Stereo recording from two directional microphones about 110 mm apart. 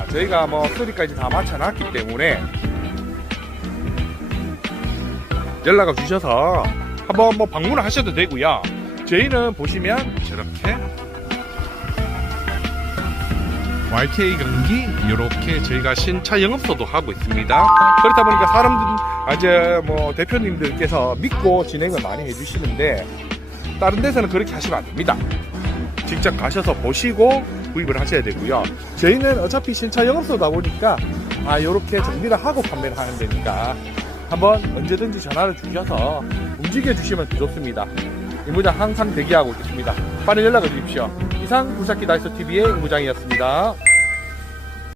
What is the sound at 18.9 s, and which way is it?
Speech, centre (ahead or behind).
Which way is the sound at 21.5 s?
35° left (ahead or behind).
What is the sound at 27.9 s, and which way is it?
Speech, 25° left (ahead or behind).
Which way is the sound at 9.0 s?
15° left (ahead or behind).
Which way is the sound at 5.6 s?
5° left (ahead or behind).